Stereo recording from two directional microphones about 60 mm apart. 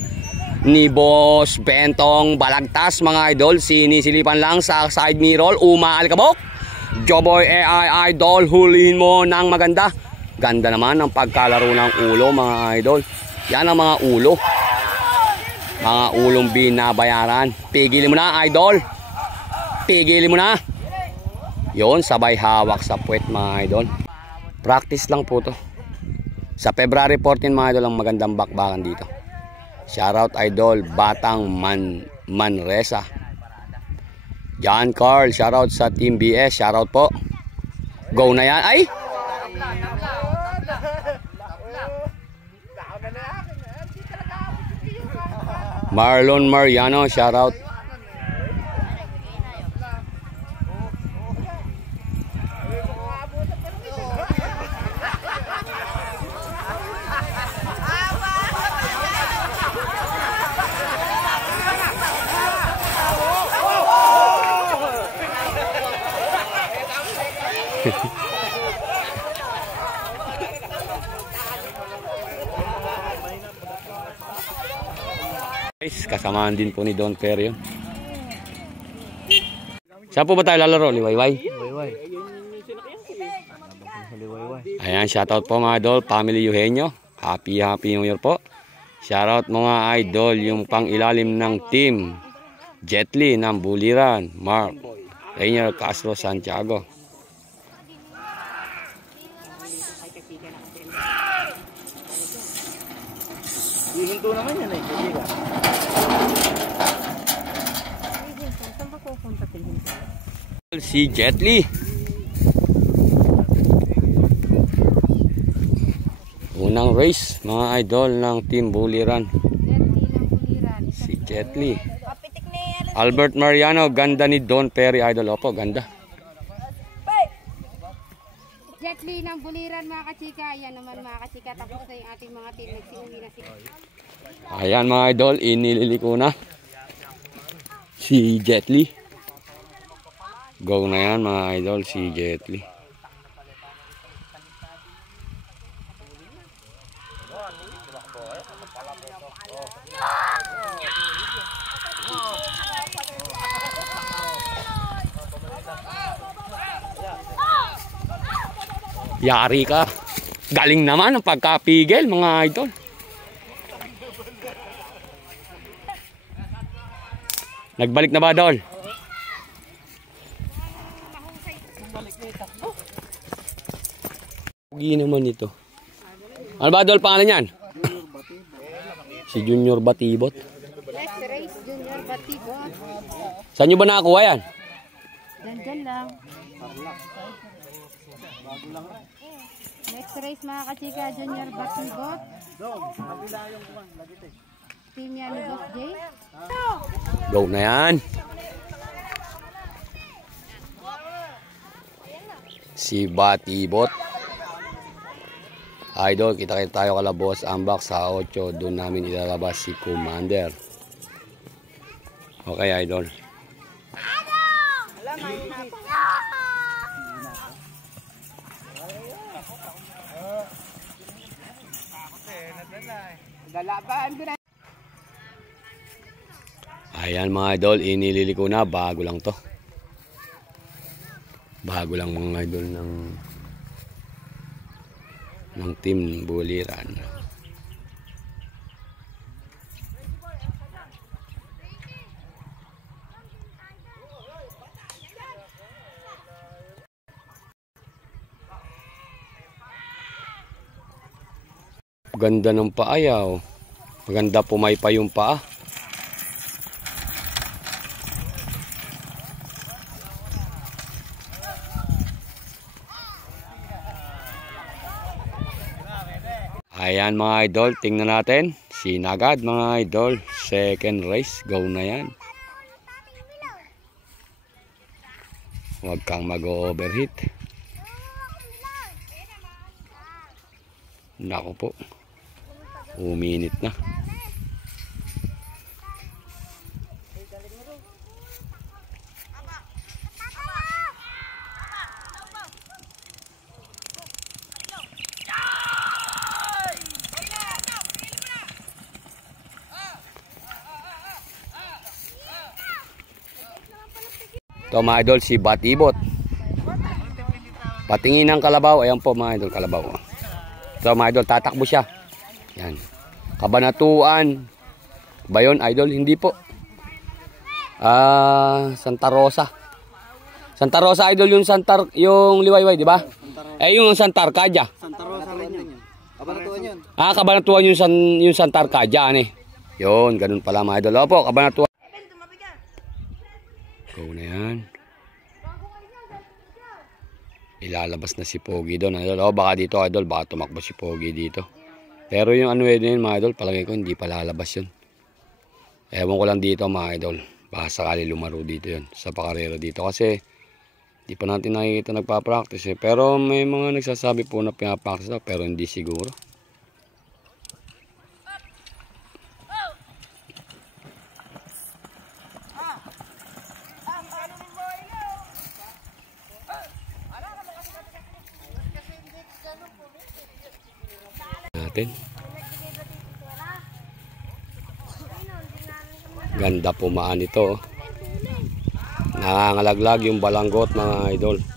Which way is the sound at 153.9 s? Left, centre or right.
Centre.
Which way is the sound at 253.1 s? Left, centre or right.
Right.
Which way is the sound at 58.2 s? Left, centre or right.
Right.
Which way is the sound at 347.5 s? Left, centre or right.
Right.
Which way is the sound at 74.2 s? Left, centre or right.
Right.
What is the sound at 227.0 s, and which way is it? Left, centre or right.
Speech, centre.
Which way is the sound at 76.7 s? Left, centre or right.
Right.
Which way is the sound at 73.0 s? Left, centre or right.
Left.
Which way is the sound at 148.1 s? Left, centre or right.
Right.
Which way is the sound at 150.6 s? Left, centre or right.
Right.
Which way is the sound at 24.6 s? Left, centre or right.
Right.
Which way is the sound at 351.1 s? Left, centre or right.
Right.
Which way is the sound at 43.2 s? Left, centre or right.
Centre.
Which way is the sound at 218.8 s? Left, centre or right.
Right.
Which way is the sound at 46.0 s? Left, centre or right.
Right.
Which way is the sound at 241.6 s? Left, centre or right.
Left.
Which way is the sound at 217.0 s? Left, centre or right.
Right.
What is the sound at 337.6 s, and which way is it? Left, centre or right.
Speech, right.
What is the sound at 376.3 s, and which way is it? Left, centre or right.
Speech, right.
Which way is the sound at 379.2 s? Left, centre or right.
Right.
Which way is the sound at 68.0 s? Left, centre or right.
Centre.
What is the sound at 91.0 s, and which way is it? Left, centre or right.
Speech, right.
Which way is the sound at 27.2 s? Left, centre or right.
Right.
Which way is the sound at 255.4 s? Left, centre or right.
Right.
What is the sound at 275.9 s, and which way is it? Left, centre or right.
Speech, right.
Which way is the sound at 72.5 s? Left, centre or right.
Centre.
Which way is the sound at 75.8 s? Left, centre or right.
Right.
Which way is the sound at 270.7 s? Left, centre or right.
Right.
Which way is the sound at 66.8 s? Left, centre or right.
Centre.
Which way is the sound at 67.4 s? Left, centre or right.
Right.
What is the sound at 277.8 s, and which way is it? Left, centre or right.
Clip-clop, centre.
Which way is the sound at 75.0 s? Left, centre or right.
Centre.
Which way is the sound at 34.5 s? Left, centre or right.
Right.